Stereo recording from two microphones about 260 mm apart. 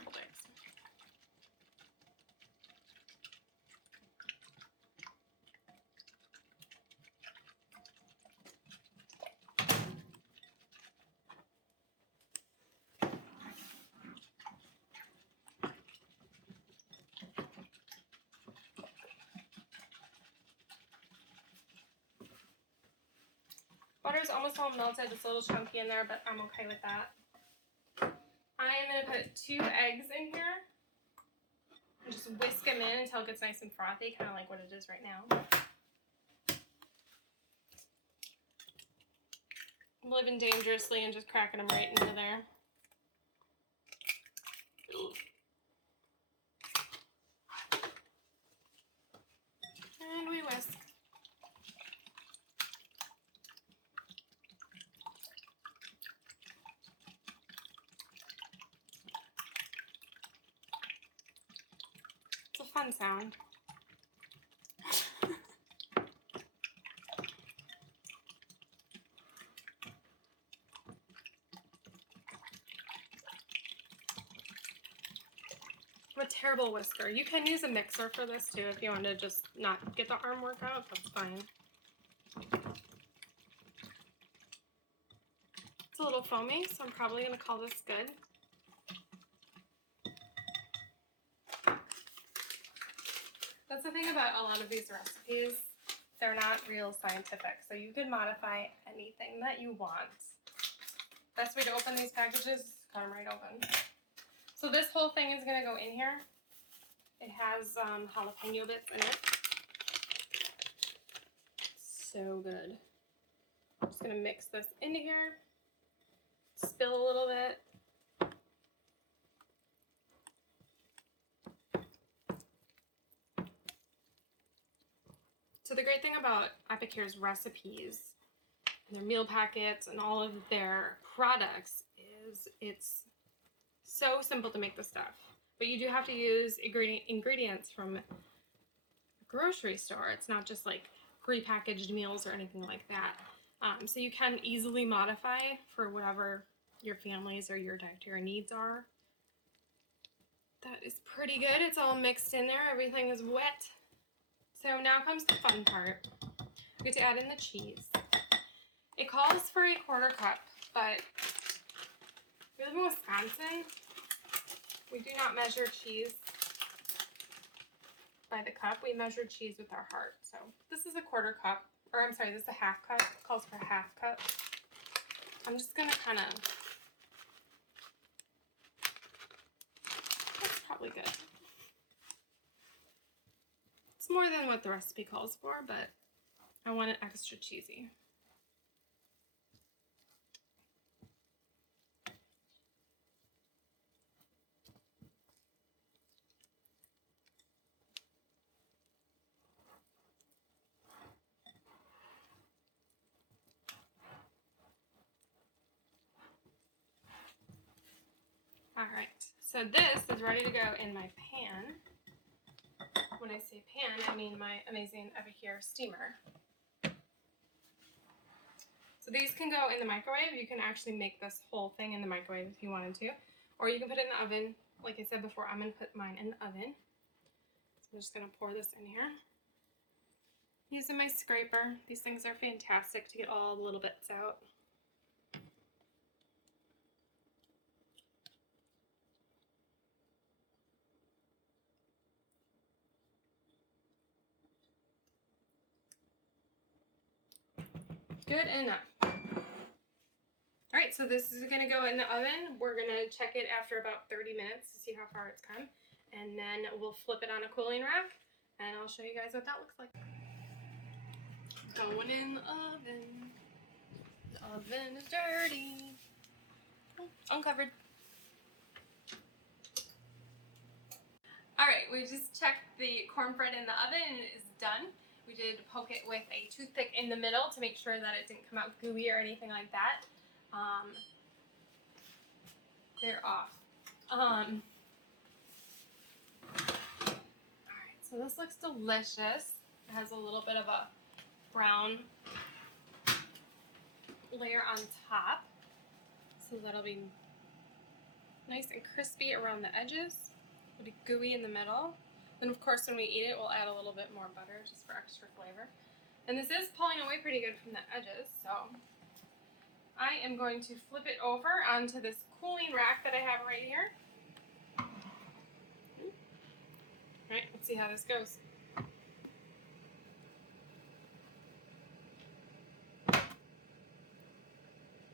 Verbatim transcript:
Подобається. Butter's almost all melted, it's a little chunky in there, but I'm okay with that. I am going to put two eggs in here and just whisk them in until it gets nice and frothy, kind of like what it is right now. I'm living dangerously and just cracking them right into there. And we whisk. Fun sound. I'm a terrible whisker. You can use a mixer for this too if you want to just not get the arm work out. That's fine. It's a little foamy, so I'm probably going to call this good. That's the thing about a lot of these recipes, they're not real scientific, so you can modify anything that you want. Best way to open these packages is cut them right open. So this whole thing is going to go in here. It has um, jalapeno bits in it. So good. I'm just going to mix this into here, spill a little bit. So the great thing about Epicure's recipes and their meal packets and all of their products is it's so simple to make the stuff. But you do have to use ingredient ingredients from a grocery store. It's not just like pre-packaged meals or anything like that. Um, so you can easily modify for whatever your family's or your dietary needs are. That is pretty good. It's all mixed in there. Everything is wet. So now comes the fun part. We get to add in the cheese. It calls for a quarter cup, but we live in Wisconsin. We do not measure cheese by the cup. We measure cheese with our heart. So this is a quarter cup, or I'm sorry, this is a half cup. It calls for a half cup. I'm just gonna kind of That's probably good. It's more than what the recipe calls for, but I want it extra cheesy. Alright, so this is ready to go in my pan. When I say pan, I mean my amazing Everhere steamer. So these can go in the microwave. You can actually make this whole thing in the microwave if you wanted to. Or you can put it in the oven. Like I said before, I'm going to put mine in the oven. So I'm just going to pour this in here. Using my scraper. These things are fantastic to get all the little bits out. Good enough. Alright, so this is going to go in the oven. We're going to check it after about thirty minutes to see how far it's come. And then we'll flip it on a cooling rack. And I'll show you guys what that looks like. Going in the oven. The oven is dirty. Oh, uncovered. Alright, we just checked the cornbread in the oven and it is done. We did poke it with a toothpick in the middle to make sure that it didn't come out gooey or anything like that. Um, they're off. Um, Alright, so this looks delicious. It has a little bit of a brown layer on top. So that'll be nice and crispy around the edges. It'll be gooey in the middle. And of course, when we eat it, we'll add a little bit more butter just for extra flavor. And this is pulling away pretty good from the edges, so I am going to flip it over onto this cooling rack that I have right here. All right, let's see how this goes.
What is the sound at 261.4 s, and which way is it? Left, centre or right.
Speech, left.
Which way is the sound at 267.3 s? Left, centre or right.
Left.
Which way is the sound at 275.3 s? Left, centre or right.
Centre.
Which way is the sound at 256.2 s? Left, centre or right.
Centre.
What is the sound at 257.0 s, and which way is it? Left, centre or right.
A woman's voice, centre.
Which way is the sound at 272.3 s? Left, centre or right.
Centre.